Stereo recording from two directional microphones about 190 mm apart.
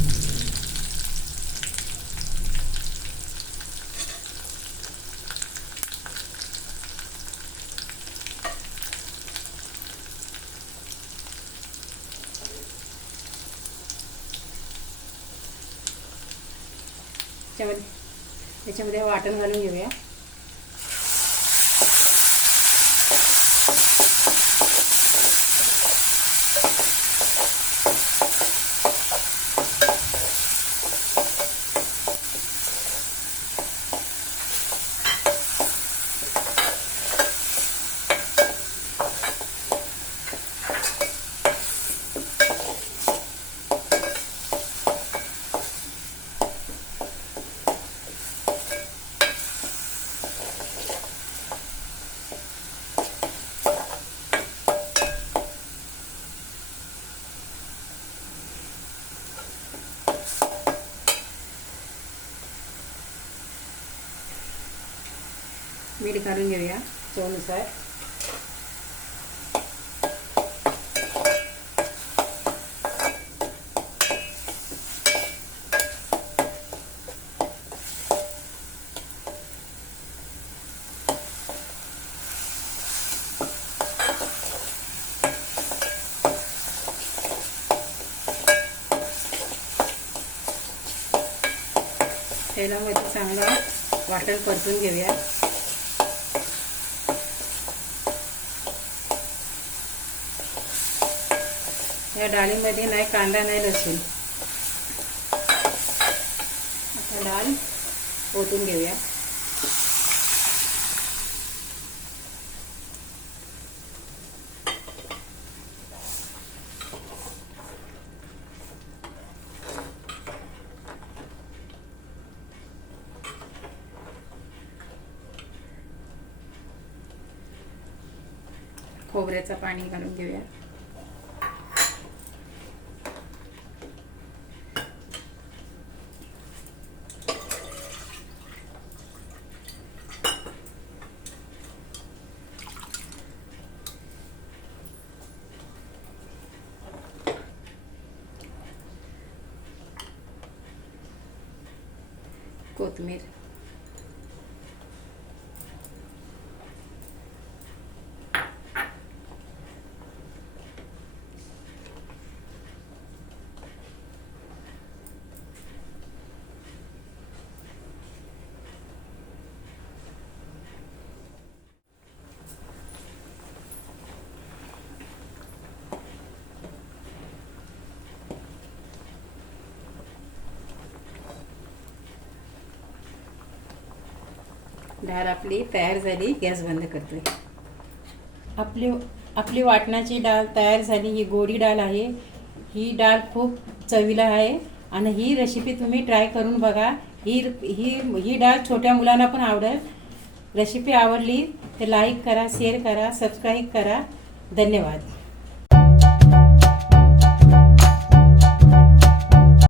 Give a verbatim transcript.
त्याच्यामध्ये त्याच्यामध्ये वाटण घालून घेऊया. मीठ घालून घेऊया चवीनुसार. तेलामध्ये चांगलं वाटण परतून घेऊया. या डाळीमध्ये नाही कांदा नाही लसूण. आता डाळ ओतून घेऊया. खोबऱ्याचं पाणी घालून घेऊया. कोथिंबीर. डाळ आपली तयार झाली. गॅस बंद करतोय. आपली आपली वाटणाची डाळ तयार झाली. ही गोडी डाळ आहे. ही डाळ खूप चवीला आहे आणि ही रेसिपी तुम्ही ट्राय करून बघा. ही ही ही डाळ छोट्या मुलांना पण आवडेल. रेसिपी आवडली तर लाईक करा, शेअर करा, सबस्क्राईब करा. धन्यवाद.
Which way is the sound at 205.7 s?
Centre (ahead or behind).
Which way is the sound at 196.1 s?
30° right (ahead or behind).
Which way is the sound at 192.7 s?
35° right (ahead or behind).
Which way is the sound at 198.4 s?
35° right (ahead or behind).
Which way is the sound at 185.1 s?
45° right (ahead or behind).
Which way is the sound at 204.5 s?
30° right (ahead or behind).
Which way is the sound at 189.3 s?
30° right (ahead or behind).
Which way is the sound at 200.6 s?
30° right (ahead or behind).